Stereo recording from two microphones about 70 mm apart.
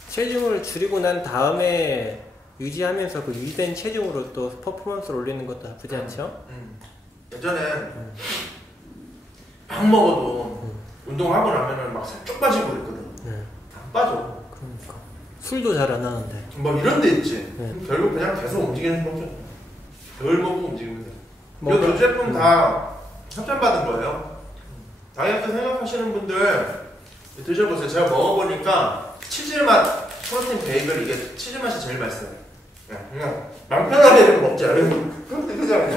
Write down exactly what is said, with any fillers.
체중을 줄이고 난 다음에 유지하면서 그 유지된 체중으로 또 퍼포먼스를 올리는 것도 나쁘지 않죠? 음. 예전에 음. 약 먹어도 음. 운동하고 나면은 막 살 쭉 빠지고 그랬거든. 음. 안 빠져. 그러니까 술도 잘 안 하는데 뭐 이런 데 있지. 음. 결국 그냥 계속 움직이는 수밖에 없어. 덜 먹고 움직이면 돼. 이 두 제품 음. 다 협찬받은 거예요. 다이어트 생각하시는 분들 드셔보세요. 제가 먹어보니까 치즈맛 프로틴 베이글, 이게 치즈맛이 제일 맛있어요. 그냥, 그냥 맘 편하게 이렇게 먹지 않아요. 그렇게 그냥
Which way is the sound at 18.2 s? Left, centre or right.
Centre.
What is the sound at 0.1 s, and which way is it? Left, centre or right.
Speech, left.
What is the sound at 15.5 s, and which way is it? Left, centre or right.
Speech, left.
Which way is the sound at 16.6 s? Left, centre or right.
Centre.